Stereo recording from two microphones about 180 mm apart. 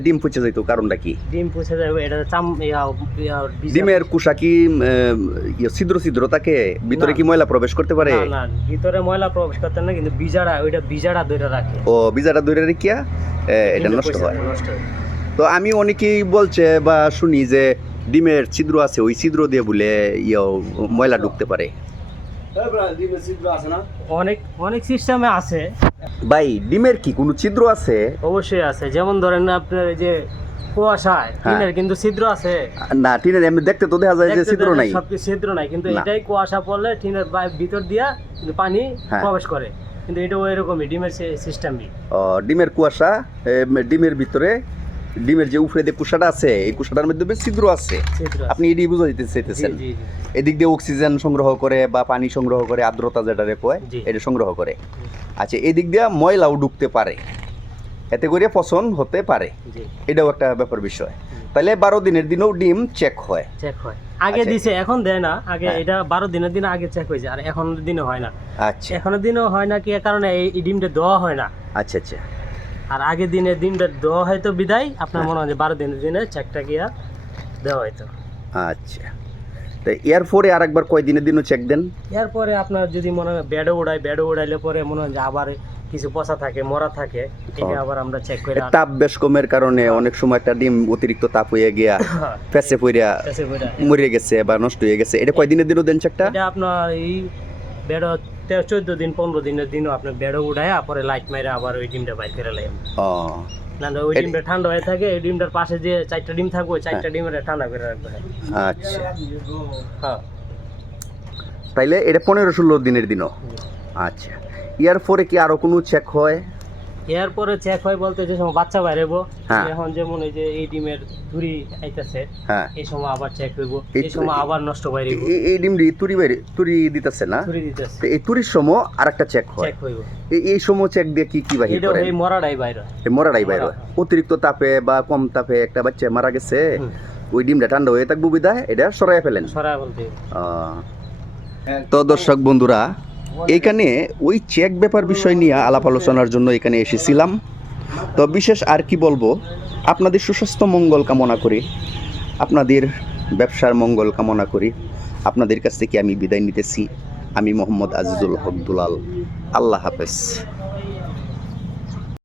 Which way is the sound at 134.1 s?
25° right (ahead or behind).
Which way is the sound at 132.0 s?
5° left (ahead or behind).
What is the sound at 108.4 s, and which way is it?
Speech, centre (ahead or behind).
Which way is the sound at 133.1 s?
20° right (ahead or behind).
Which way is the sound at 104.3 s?
10° left (ahead or behind).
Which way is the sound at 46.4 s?
5° left (ahead or behind).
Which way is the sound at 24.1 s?
10° right (ahead or behind).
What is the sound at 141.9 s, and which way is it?
Speech, 5° left (ahead or behind).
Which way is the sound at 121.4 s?
15° right (ahead or behind).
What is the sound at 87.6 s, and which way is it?
Speech, 15° right (ahead or behind).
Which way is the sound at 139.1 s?
20° right (ahead or behind).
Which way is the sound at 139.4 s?
5° right (ahead or behind).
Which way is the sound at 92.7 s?
5° right (ahead or behind).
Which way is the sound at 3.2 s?
10° right (ahead or behind).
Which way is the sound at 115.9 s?
20° right (ahead or behind).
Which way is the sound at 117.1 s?
5° right (ahead or behind).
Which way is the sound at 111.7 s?
20° right (ahead or behind).